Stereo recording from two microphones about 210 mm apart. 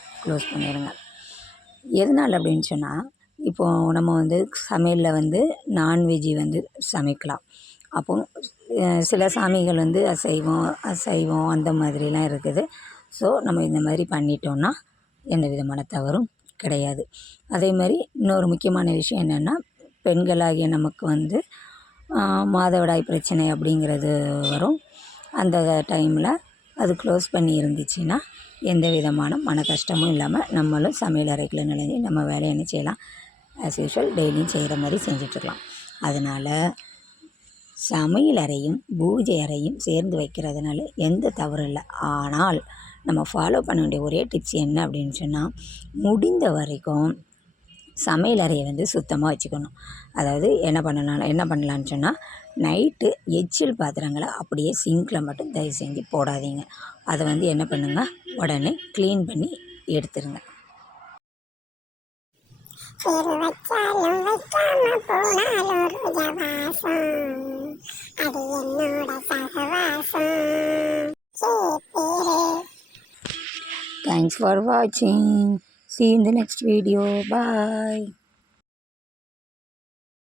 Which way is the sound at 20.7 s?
Centre (ahead or behind).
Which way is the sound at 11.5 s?
10° left (ahead or behind).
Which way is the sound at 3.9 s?
Centre (ahead or behind).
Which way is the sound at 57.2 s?
15° left (ahead or behind).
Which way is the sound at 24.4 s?
Centre (ahead or behind).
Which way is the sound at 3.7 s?
10° right (ahead or behind).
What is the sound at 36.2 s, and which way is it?
Speech, 15° left (ahead or behind).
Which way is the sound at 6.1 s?
20° right (ahead or behind).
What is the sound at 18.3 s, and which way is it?
Speech, 5° left (ahead or behind).